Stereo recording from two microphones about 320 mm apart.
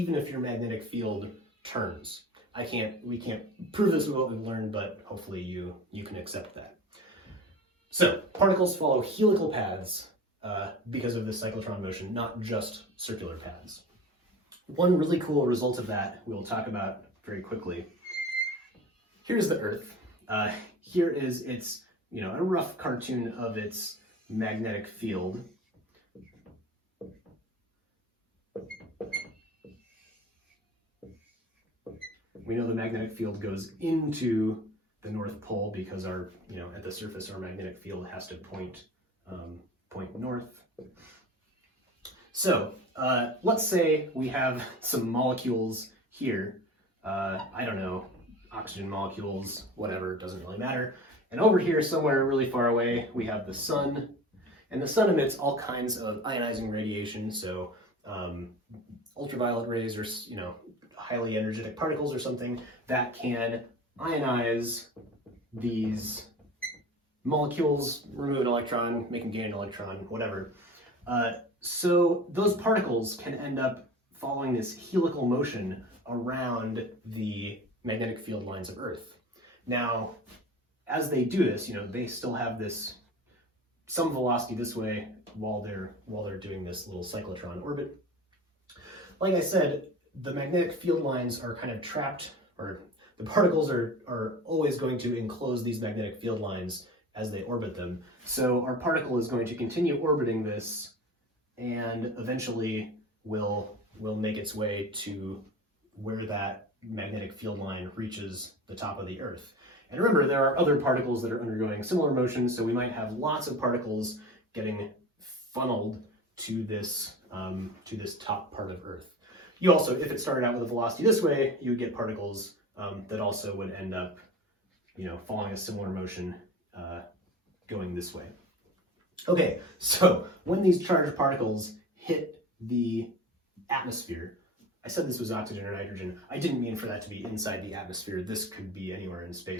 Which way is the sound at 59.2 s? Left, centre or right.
Centre.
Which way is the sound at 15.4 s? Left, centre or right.
Centre.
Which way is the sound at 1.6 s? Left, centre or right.
Centre.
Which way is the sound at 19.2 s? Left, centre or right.
Centre.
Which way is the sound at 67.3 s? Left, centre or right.
Centre.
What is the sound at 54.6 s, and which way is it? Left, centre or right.
Speech, centre.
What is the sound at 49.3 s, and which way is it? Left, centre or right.
Speech, centre.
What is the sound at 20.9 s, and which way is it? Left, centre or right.
Speech, centre.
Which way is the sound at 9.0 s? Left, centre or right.
Centre.